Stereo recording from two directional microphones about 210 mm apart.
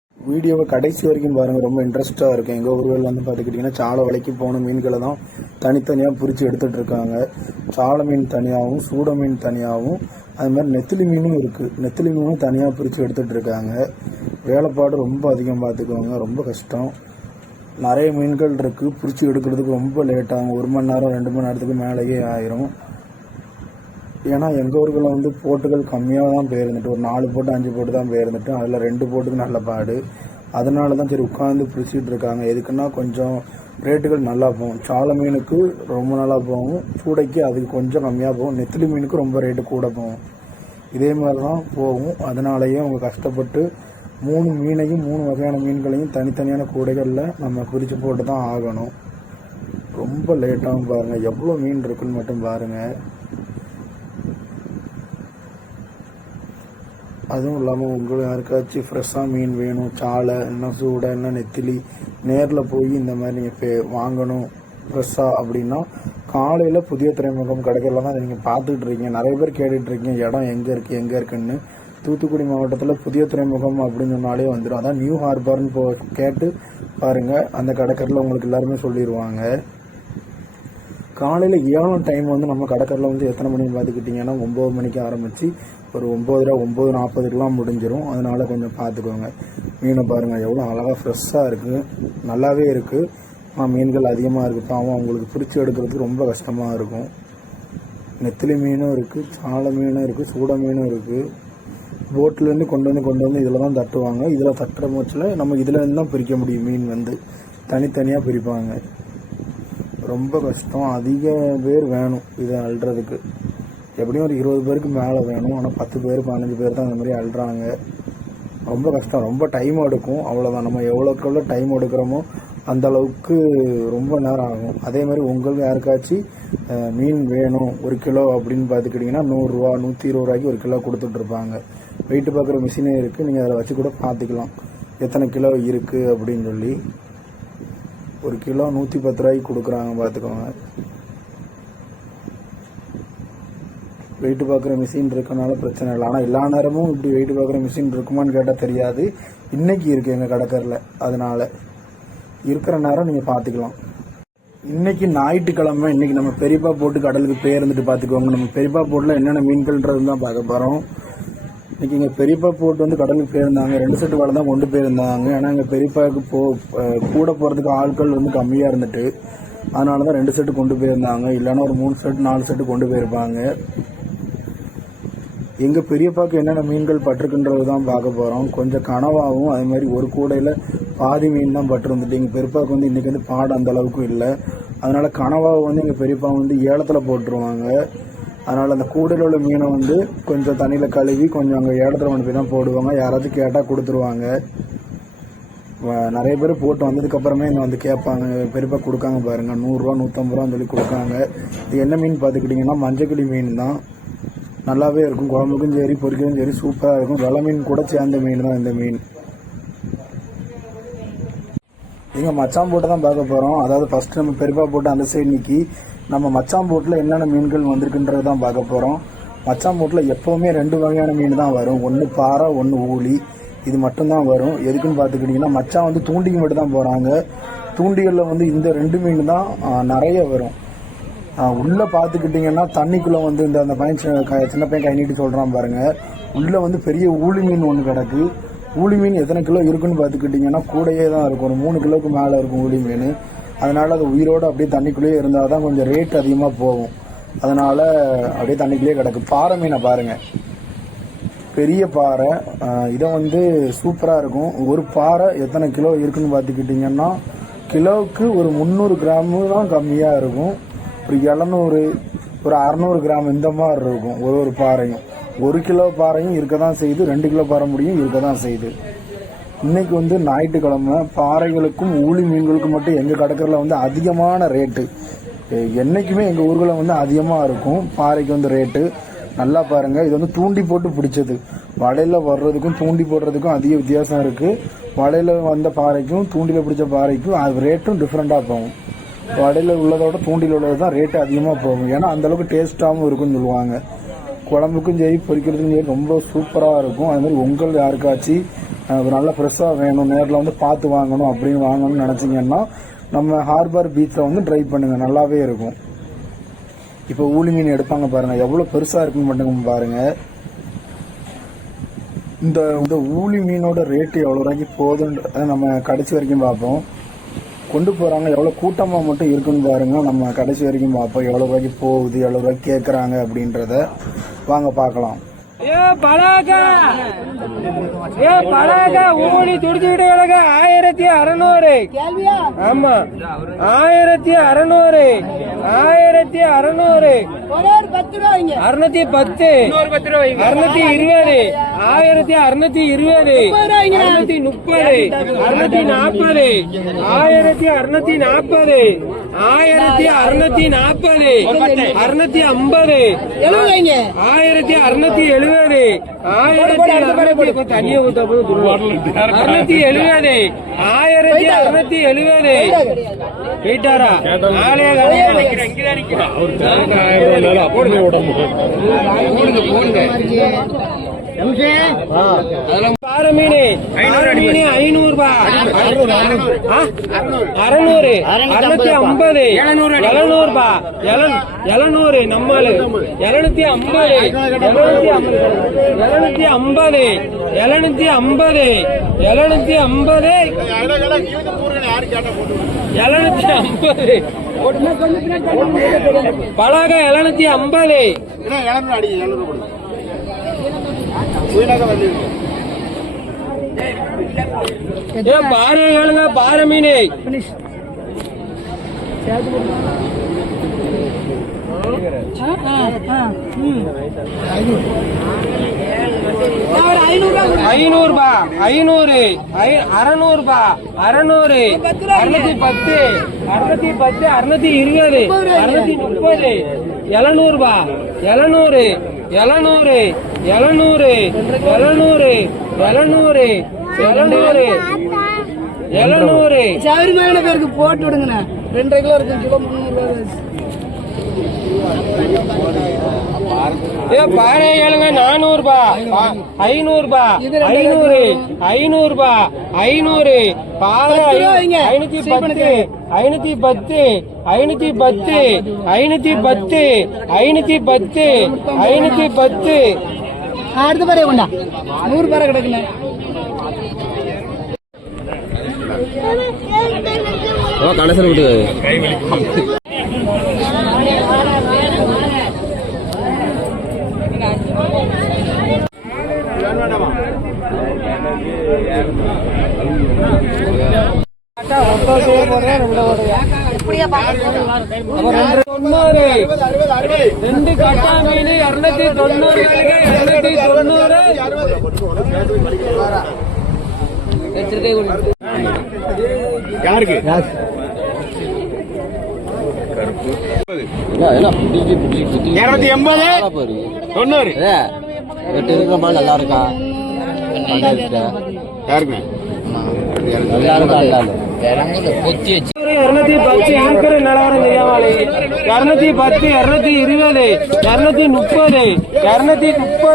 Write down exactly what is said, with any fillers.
வீடியோவை கடைசி வரைக்கும் பாருங்கள், ரொம்ப இன்ட்ரெஸ்ட்டாக இருக்கும். எங்கள் ஊர்கள் வந்து பார்த்துக்கிட்டிங்கன்னா சாலை வலைக்கு போன மீன்களை தான் தனித்தனியாக பிரித்து எடுத்துகிட்ருக்காங்க. சாலை மீன் தனியாகவும் சூட மீன் தனியாகவும் அது மாதிரி நெத்திலி மீனும் இருக்குது. நெத்திலி மீனும் தனியாக பிரித்து எடுத்துகிட்ருக்காங்க. வேலைப்பாடு ரொம்ப அதிகம் பார்த்துக்குவாங்க, ரொம்ப கஷ்டம். நிறைய மீன்கள் இருக்குது, பிரித்து எடுக்கிறதுக்கு ரொம்ப லேட் ஆகும். ஒரு மணி நேரம் ரெண்டு மணி நேரத்துக்கு மேலேயே ஆயிரும். ஏன்னா எங்கள் ஊர்களில் வந்து போட்டுகள் கம்மியாக தான் போயிருந்துட்டு, ஒரு நாலு போட்டு அஞ்சு போட்டு தான் போயிருந்துட்டு, அதில் ரெண்டு போட்டுக்கு நல்ல பாடு. அதனால தான் சரி உட்காந்து பிடிச்சிட்டு இருக்காங்க. எதுக்குன்னா கொஞ்சம் ரேட்டுகள் நல்லா போகும். சாலை மீனுக்கு ரொம்ப நல்லா போகும், சூடைக்கு அதுக்கு கொஞ்சம் கம்மியாக போகும். நெத்திலி மீனுக்கு ரொம்ப ரேட்டு கூட போகும். இதே மாதிரி தான் போகும். அதனாலேயே அவங்க கஷ்டப்பட்டு மூணு மீனையும் மூணு வகையான மீன்களையும் தனித்தனியான கூடைகளில் நம்ம பிரித்து போட்டு தான் ஆகணும். ரொம்ப லேட்டாகவும் பாருங்கள், எவ்வளோ மீன் இருக்குன்னு மட்டும் பாருங்கள். அதுவும் இல்லாமல் உங்களுக்கு யாருக்காச்சும் ஃப்ரெஷ்ஷாக மீன் வேணும், சாலை என்ன சூடை என்ன நெத்திலி நேரில் போய் இந்த மாதிரி நீங்கள் பே வாங்கணும் ஃப்ரெஷ்ஷாக அப்படின்னா காலையில் புதிய துறைமுகம் கடைகளில் தான் நீங்கள் பார்த்துக்கிட்டு இருக்கீங்க. நிறைய பேர் கேட்டுட்ருக்கீங்க இடம் எங்கே இருக்குது எங்கே இருக்குன்னு. தூத்துக்குடி மாவட்டத்தில் புதிய துறைமுகம் அப்படின்னு சொன்னாலே வந்துடும். அதான் நியூ ஹார்பர்னு போ கேட்டு பாருங்கள், அந்த கடற்கரையில் உங்களுக்கு எல்லாருமே சொல்லிடுவாங்க. காலையில் ஏழாம் டைம் வந்து நம்ம கடற்கரையில் வந்து எத்தனை மணின்னு பார்த்துக்கிட்டிங்கன்னா ஒம்பது மணிக்கு ஆரம்பித்து ஒரு ஒம்பது ஒம்பது நாற்பதுக்கெலாம் முடிஞ்சிடும். அதனால் கொஞ்சம் பார்த்துக்கோங்க. மீனை பாருங்கள் எவ்வளோ அழகாக ஃப்ரெஷ்ஷாக இருக்குது, நல்லாவே இருக்குது. ஆனால் மீன்கள் அதிகமாக இருக்குது. பாவம் அவங்களுக்கு பிரித்து எடுக்கிறதுக்கு ரொம்ப கஷ்டமாக இருக்கும். நெத்திலி மீனும் இருக்குது, சாலை மீனும் இருக்குது, சூட மீனும் இருக்குது. போட்டிலேருந்து கொண்டு வந்து கொண்டு வந்து இதில் தான் தட்டுவாங்க. இதில் தட்டுற மூச்சில் நம்ம இதிலேருந்து தான் பிரிக்க முடியும். மீன் வந்து தனித்தனியாக பிரிப்பாங்க. ரொம்ப கஷ்டம். அதிக பேர் வேணும் இதை அள்ளுறதுக்கு. எப்படியும் ஒரு இருபது பேருக்கு மேலே வேணும். ஆனால் பத்து பேர் பதினஞ்சு பேர் தான் அந்த மாதிரி அள்ளுறாங்க. ரொம்ப கஷ்டம், ரொம்ப டைம் எடுக்கும். அவ்வளோதான். நம்ம எவ்வளோக்கு எவ்வளோ டைம் எடுக்கிறோமோ அந்த அளவுக்கு ரொம்ப நேரம் ஆகும். அதே மாதிரி உங்களுக்கு யாருக்காச்சும் மீன் வேணும் ஒரு கிலோ அப்படின்னு பார்த்துக்கிட்டிங்கன்னா நூறுரூவா நூற்றி இருபது ரூபாய்க்கு ஒரு கிலோ கொடுத்துட்ருப்பாங்க. வெயிட்டு பார்க்குற மிஷினே இருக்குது. நீங்கள் அதை வச்சு கூட பார்த்துக்கலாம் எத்தனை கிலோ இருக்குது அப்படின்னு சொல்லி. ஒரு கிலோ நூற்றி பத்து ரூபாய்க்கு கொடுக்குறாங்க பார்த்துக்கோங்க. வெயிட்டு பார்க்குற மிஷின் இருக்கனால பிரச்சனை இல்லை. ஆனால் எல்லா நேரமும் இப்படி வெயிட்டு பார்க்குற மிஷின் இருக்குமான்னு கேட்டால் தெரியாது. இன்றைக்கி இருக்குது எங்கள் கடற்கரையில். அதனால் இருக்கிற நேரம் நீங்கள் பார்த்துக்கலாம். இன்றைக்கி ஞாயிற்றுக்கிழமை. இன்றைக்கி நம்ம பெரியப்பா போட்டு கடலுக்கு போயிருந்துட்டு பார்த்துக்கோங்க. நம்ம பெரியப்பா போட்டில் என்னென்ன மீன்கள்ன்றது தான் பார்க்க போகிறோம். இன்றைக்கி எங்கள் பெரியப்பா போட்டு வந்து கடலுக்கு போயிருந்தாங்க. ரெண்டு செட்டு வலை தான் கொண்டு போயிருந்தாங்க. ஏன்னா எங்கள் பெரியப்பாவுக்கு போ கூட போகிறதுக்கு ஆட்கள் வந்து கம்மியாக இருந்துட்டு அதனால தான் ரெண்டு செட்டு கொண்டு போயிருந்தாங்க. இல்லைன்னா ஒரு மூணு செட்டு நாலு செட்டு கொண்டு போயிருப்பாங்க. எங்கள் பெரியப்பாவுக்கு என்னென்ன மீன்கள் பட்டிருக்குன்றது தான் பார்க்க போகிறோம். கொஞ்சம் கனவாகவும் அதே மாதிரி ஒரு கூடையில் பாதி மீன் தான் பட்டிருந்துட்டு. எங்கள் பெரியப்பாவுக்கு வந்து இன்றைக்கி வந்து பாடு அந்த அளவுக்கு இல்லை. அதனால் கனவாவை வந்து எங்கள் பெரியப்பா வந்து ஏலத்தில் போட்டுருவாங்க. அதனால் அந்த கூடையில் உள்ள மீனை வந்து கொஞ்சம் தண்ணியில் கழுவி கொஞ்சம் அங்கே ஏலத்தில் கொண்டு போய் தான் போடுவாங்க. யாராச்சும் கேட்டால் கொடுத்துருவாங்க. நிறைய பேர் போட்டு வந்ததுக்கப்புறமே இங்கே வந்து கேட்பாங்க. பெரியப்பா கொடுக்காங்க பாருங்கள், நூறுரூவா நூற்றம்பது ரூபான்னு சொல்லி கொடுக்காங்க. இது என்ன மீன் பார்த்துக்கிட்டிங்கன்னா மஞ்சக்கிளி மீன் தான். நல்லாவே இருக்கும். குழம்புக்கும் சரி பொரிக்கிறதும் சரி சூப்பராக இருக்கும். வெலை மீன் கூட சேர்ந்த மீன் தான் இந்த மீன். எங்கள் மச்சான் போட்டை தான் பார்க்க போகிறோம். அதாவது ஃபஸ்ட்டு நம்ம பெரியப்பா போட்டு அந்த சைடு நிற்கி நம்ம மச்சான் போட்டில் என்னென்ன மீன்கள் வந்திருக்குன்றது தான் பார்க்க போகிறோம். மச்சான் போட்டில் எப்போவுமே ரெண்டு வகையான மீன் தான் வரும். ஒன்று பாறை, ஒன்று ஊளி. இது மட்டும்தான் வரும். எதுக்குன்னு பார்த்துக்கிட்டிங்கன்னா மச்சான் வந்து தூண்டிக்கு மட்டும் தான் போகிறாங்க. தூண்டிகளில் வந்து இந்த ரெண்டு மீன் தான் நிறைய வரும். உள்ளே பார்த்துக்கிட்டிங்கன்னா தண்ணிக்குள்ளே வந்து இந்த அந்த பையன் சின்ன பையன் கை நீட்டி சொல்கிறான் பாருங்கள். உள்ளே வந்து பெரிய ஊளி மீன் ஒன்று கிடக்கு. ஊளி மீன் எத்தனை கிலோ இருக்குன்னு பார்த்துக்கிட்டிங்கன்னா கூடையே தான் இருக்கும். ஒரு மூணு கிலோவுக்கு மேலே இருக்கும் ஊளி மீன். அதனால் அது உயிரோடு அப்படியே தண்ணிக்குள்ளேயே இருந்தால் தான் கொஞ்சம் ரேட் அதிகமாக போகும். அதனால் அப்படியே தண்ணிக்குள்ளேயே கிடக்கு. பாறை மீனை பாருங்கள், பெரிய பாறை. இதை வந்து சூப்பராக இருக்கும். ஒரு பாறை எத்தனை கிலோ இருக்குன்னு பார்த்துக்கிட்டிங்கன்னா கிலோவுக்கு ஒரு முந்நூறு கிராமு தான் கம்மியாக இருக்கும். ஒரு எழுநூறு ஒரு அறநூறு கிராம் இந்த மாதிரி இருக்கும் ஒரு ஒரு பாறையும். ஒரு கிலோ பாறையும் இருக்க தான் செய்யுது, ரெண்டு கிலோ பாறை முடியும் இருக்க தான் செய்யுது. இன்னைக்கு வந்து ஞாயிற்றுக்கிழமை பாறைகளுக்கும் ஊளி மீன்களுக்கும் மட்டும் எங்கள் கடற்கரையில் வந்து அதிகமான ரேட்டு. என்றைக்குமே எங்கள் ஊர்களில் வந்து அதிகமாக இருக்கும் பாறைக்கு வந்து ரேட்டு. நல்லா பாருங்கள், இது வந்து தூண்டி போட்டு பிடிச்சது. வலையில் வர்றதுக்கும் தூண்டி போடுறதுக்கும் அதிக வித்தியாசம் இருக்குது. வலையில் வந்த பாறைக்கும் தூண்டியில் பிடிச்ச பாறைக்கும் அது ரேட்டும் டிஃப்ரெண்ட்டாக போகும். வலையில் உள்ளதோட தூண்டில் உள்ளது தான் ரேட்டு அதிகமாக போகும். ஏன்னா அந்தளவுக்கு டேஸ்ட்டாகவும் இருக்குன்னு சொல்லுவாங்க. குழம்புக்கும் சரி பொரிக்கிறதுக்கும் சரி ரொம்ப சூப்பராக இருக்கும். அது மாதிரி உங்கள் யாருக்காச்சும் நல்லா ஃப்ரெஷ்ஷாக வேணும், நேரில் வந்து பார்த்து வாங்கணும் அப்படின்னு வாங்கணும்னு நினச்சிங்கன்னா நம்ம ஹார்பர் பீச்சில் வந்து ட்ரை பண்ணுங்கள், நல்லாவே இருக்கும். இப்போ ஊளி மீன் எடுப்பாங்க பாருங்கள், எவ்வளோ பெருசாக இருக்குன்னு மட்டும் பாருங்கள். இந்த இந்த ஊளி மீனோட ரேட்டு எவ்வளோ ரூபாய்க்கு போகுதுன்னு நம்ம கடைசி வரைக்கும் பார்ப்போம். கொண்டு போகிறாங்க எவ்வளோ கூட்டமாக மட்டும் இருக்குன்னு பாருங்கள். நம்ம கடைசி வரைக்கும் பார்ப்போம் எவ்வளோ ரூபாய்க்கு போகுது, எவ்வளோ ரூபாய்க்கு கேட்குறாங்க அப்படின்றத வாங்க பார்க்கலாம். ஏ பழக ஏ பழக ஊழி துடிச்சுக்கிட்டே கிடக்க ஆயிரத்தி அறுநூறு. ஆமா, ஆயிரத்தி அறுநூறு ஆயிரத்தி அறுநூறு அறுநூத்தி பத்து அறுநூத்தி இருபது ஆயிரத்தி அறுநூத்தி இருபது அறுநூத்தி முப்பது அறுநூத்தி நாற்பது ஆயிரத்தி அறுநூத்தி நாற்பது ஆயிரத்தி அறுநூத்தி நாற்பது அறுநூத்தி ஐம்பது ஆயிரத்தி அறுநூத்தி எழுபது ஆயிரத்தி அறுநூத்தி தனியா அறுநூத்தி எழுபது ஆயிரத்தி அறுநூத்தி எழுபது வீட்டாரா பாறை மீன் ஐநூறு ரூபாய் அறுநூறு அறுநூத்தி ஐம்பது எழுநூறு ரூபாய் எழுநூறு நம்மளு எழுநூத்தி ஐம்பது எழுநூத்தி ஐம்பது எழுநூத்தி ஐம்பது எழுநூத்தி ஐம்பது எழுநூத்தி ஐம்பது பழக எழுநூத்தி ஐம்பது பாறை கேளுங்க, பாறை மீன் ஐநூறு ரூபா ஐநூறு அறுநூறு ரூபா அறுநூறு அறுநூத்தி பத்து அறுநூத்தி பத்து அறுநூத்தி இருபது அறுநூத்தி முப்பது எழுநூறு ரூபா எழுநூறு எழுநூறு எழுநூறு எழுநூறு எழுநூறு எழுநூறு எழுநூறு சவரிமான பேருக்கு போட்டு விடுங்கண்ணா. ரெண்டரை கிலோ இருக்கு, கிலோ முன்னூறு ரூபாய். பாறை ஏழுங்க நானூறு ரூபாய் ஐநூறு ரூபாய் ஐநூறு ஐநூறு ரூபாய் ஐநூறு பாறை ஐநூத்தி பத்து ஐநூத்தி பத்து ஐநூத்தி பத்து ஐநூத்தி பத்து ஐநூத்தி பத்து ஐநூத்தி பத்து அடுத்த பாறை கொண்டா நூறு பாறை கிடக்குண்ணா. கடைசியில் விட்டு ரெண்டு கட்டா மீன் இருநூத்தி தொண்ணூறு இருநூத்தி தொண்ணூறு யாருக்கு இருநூத்தி எண்பது தொண்ணூறு இருக்கமா நல்லா இருக்கா யாருக்கு நல்லா இருக்கா இருநூத்தி பத்து இருக்கிற நிலவரம் தெரியாமலே இருநூத்தி பத்து இருநூத்தி இருபது இருநூத்தி முப்பது இருநூத்தி முப்பது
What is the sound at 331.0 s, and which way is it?
Speech, 50° left (ahead or behind).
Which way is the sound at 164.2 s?
5° right (ahead or behind).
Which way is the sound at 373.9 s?
60° left (ahead or behind).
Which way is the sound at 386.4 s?
45° left (ahead or behind).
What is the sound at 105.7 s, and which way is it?
A man's voice, 10° right (ahead or behind).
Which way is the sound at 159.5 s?
15° right (ahead or behind).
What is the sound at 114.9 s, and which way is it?
A man's voice, 10° left (ahead or behind).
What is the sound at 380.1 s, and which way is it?
A man's voice, 35° left (ahead or behind).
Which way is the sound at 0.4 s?
15° left (ahead or behind).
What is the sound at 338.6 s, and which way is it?
Speech, 50° left (ahead or behind).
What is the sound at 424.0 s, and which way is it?
Speech, 45° left (ahead or behind).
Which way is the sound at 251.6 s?
5° left (ahead or behind).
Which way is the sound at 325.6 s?
55° left (ahead or behind).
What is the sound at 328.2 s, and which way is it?
A man's voice, 40° left (ahead or behind).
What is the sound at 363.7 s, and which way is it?
Speech, 45° left (ahead or behind).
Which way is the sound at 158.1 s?
10° right (ahead or behind).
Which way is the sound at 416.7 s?
30° right (ahead or behind).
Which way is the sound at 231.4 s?
Centre (ahead or behind).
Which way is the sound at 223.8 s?
5° left (ahead or behind).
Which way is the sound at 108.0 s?
10° left (ahead or behind).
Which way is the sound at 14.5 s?
Centre (ahead or behind).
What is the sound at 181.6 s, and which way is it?
A man's voice, centre (ahead or behind).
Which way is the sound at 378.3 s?
40° left (ahead or behind).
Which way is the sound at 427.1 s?
40° left (ahead or behind).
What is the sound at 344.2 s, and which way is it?
Speech, 50° left (ahead or behind).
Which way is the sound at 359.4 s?
45° left (ahead or behind).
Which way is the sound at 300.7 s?
5° right (ahead or behind).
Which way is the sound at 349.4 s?
50° left (ahead or behind).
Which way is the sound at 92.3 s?
10° left (ahead or behind).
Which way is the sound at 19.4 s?
10° left (ahead or behind).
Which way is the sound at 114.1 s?
10° right (ahead or behind).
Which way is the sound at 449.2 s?
35° left (ahead or behind).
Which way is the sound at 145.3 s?
5° left (ahead or behind).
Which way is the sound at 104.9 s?
Centre (ahead or behind).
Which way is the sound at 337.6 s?
25° right (ahead or behind).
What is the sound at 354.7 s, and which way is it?
Speech, 50° left (ahead or behind).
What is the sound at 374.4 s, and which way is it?
Speech, 35° left (ahead or behind).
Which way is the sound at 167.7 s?
10° right (ahead or behind).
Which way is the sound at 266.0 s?
10° right (ahead or behind).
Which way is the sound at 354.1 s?
50° left (ahead or behind).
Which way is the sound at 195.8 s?
Centre (ahead or behind).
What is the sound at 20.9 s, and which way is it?
A man's voice, 5° right (ahead or behind).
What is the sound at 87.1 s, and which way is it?
A man's voice, 10° left (ahead or behind).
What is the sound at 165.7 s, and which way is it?
A man's voice, 5° right (ahead or behind).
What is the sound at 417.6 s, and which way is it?
Speech, 50° left (ahead or behind).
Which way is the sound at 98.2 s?
10° left (ahead or behind).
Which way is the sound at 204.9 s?
5° left (ahead or behind).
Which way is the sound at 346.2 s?
40° left (ahead or behind).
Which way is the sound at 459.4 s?
35° left (ahead or behind).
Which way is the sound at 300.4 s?
5° left (ahead or behind).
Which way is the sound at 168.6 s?
10° left (ahead or behind).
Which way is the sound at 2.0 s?
15° left (ahead or behind).